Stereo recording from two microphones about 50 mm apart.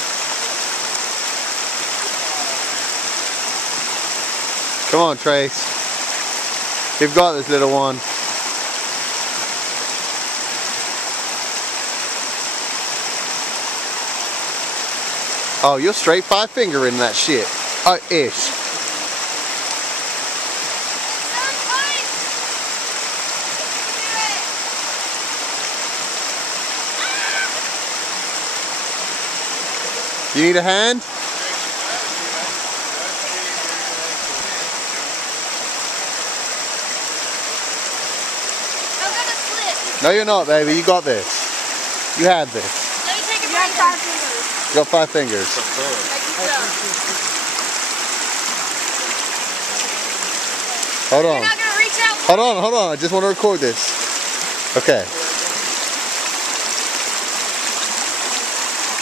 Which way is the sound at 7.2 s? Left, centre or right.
Centre.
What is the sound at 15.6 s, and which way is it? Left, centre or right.
Speech, centre.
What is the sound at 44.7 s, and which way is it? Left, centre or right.
Speech, left.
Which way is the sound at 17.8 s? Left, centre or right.
Right.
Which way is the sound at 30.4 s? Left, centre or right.
Centre.